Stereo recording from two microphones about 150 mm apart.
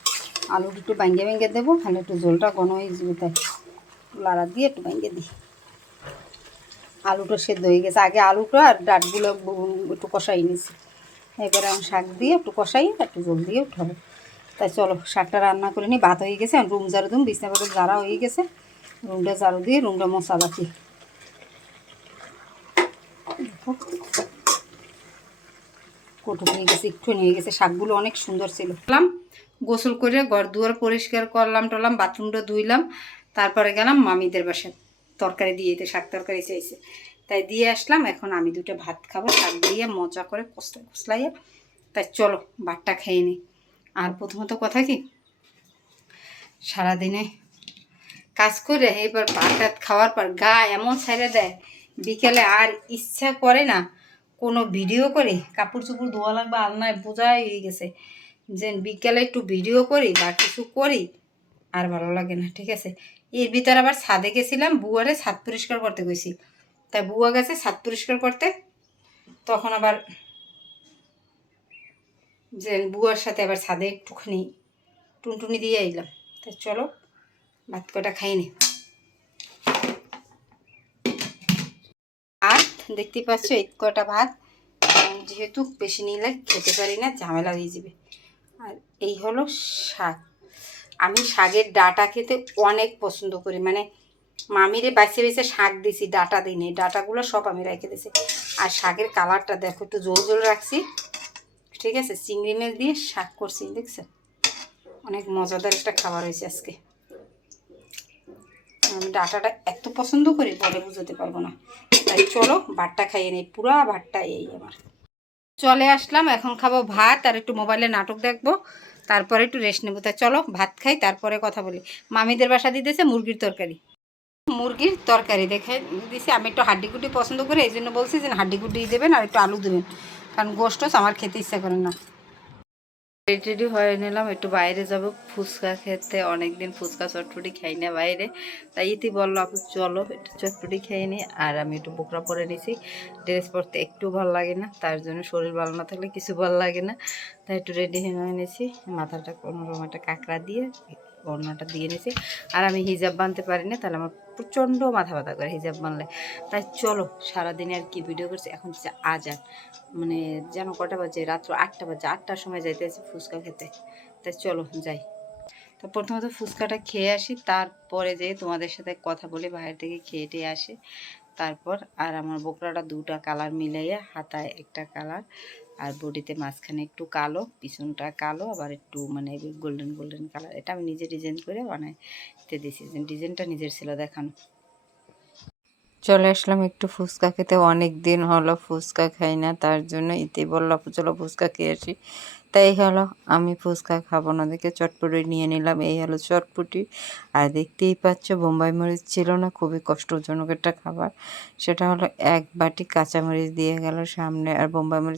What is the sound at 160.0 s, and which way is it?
Speech, centre (ahead or behind).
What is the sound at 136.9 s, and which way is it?
A woman's voice, 10° right (ahead or behind).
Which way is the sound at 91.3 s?
10° right (ahead or behind).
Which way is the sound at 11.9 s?
5° left (ahead or behind).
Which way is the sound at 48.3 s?
5° right (ahead or behind).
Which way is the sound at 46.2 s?
Centre (ahead or behind).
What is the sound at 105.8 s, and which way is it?
Speech, centre (ahead or behind).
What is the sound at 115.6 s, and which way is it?
Speech, 5° right (ahead or behind).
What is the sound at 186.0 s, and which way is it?
Speech, 25° right (ahead or behind).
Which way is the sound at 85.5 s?
5° right (ahead or behind).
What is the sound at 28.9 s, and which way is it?
Speech, centre (ahead or behind).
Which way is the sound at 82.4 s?
5° right (ahead or behind).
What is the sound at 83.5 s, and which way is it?
Speech, centre (ahead or behind).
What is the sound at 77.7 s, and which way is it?
Speech, 10° right (ahead or behind).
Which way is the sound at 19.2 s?
Centre (ahead or behind).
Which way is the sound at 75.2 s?
10° right (ahead or behind).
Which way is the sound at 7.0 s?
10° left (ahead or behind).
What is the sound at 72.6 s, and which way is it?
Speech, 5° right (ahead or behind).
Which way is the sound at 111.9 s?
90° right.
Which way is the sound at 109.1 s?
5° right (ahead or behind).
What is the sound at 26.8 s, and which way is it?
Speech, 15° left (ahead or behind).